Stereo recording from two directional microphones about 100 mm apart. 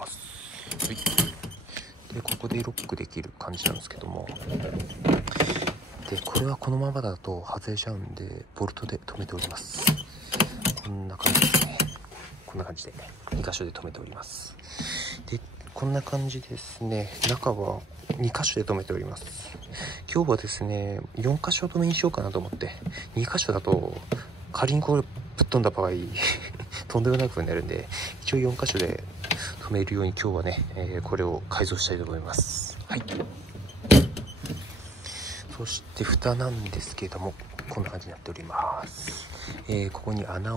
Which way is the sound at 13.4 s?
65° right (ahead or behind).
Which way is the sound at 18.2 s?
40° right (ahead or behind).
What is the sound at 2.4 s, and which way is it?
Speech, 35° right (ahead or behind).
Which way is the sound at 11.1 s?
35° right (ahead or behind).